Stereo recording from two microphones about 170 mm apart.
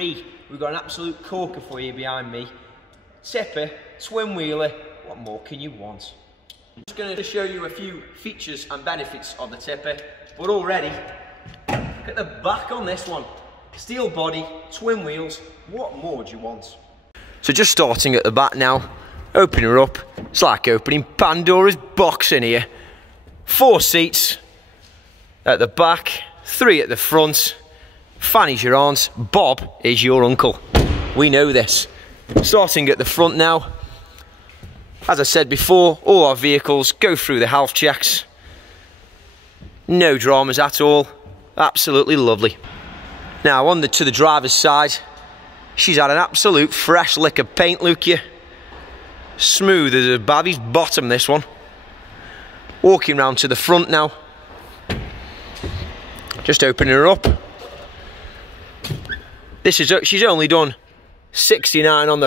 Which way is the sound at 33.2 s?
25° right (ahead or behind).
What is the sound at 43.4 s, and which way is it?
Speech, 15° right (ahead or behind).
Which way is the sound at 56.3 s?
20° right (ahead or behind).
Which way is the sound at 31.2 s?
25° right (ahead or behind).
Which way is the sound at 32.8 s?
15° right (ahead or behind).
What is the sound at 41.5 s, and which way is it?
A man's voice, 5° right (ahead or behind).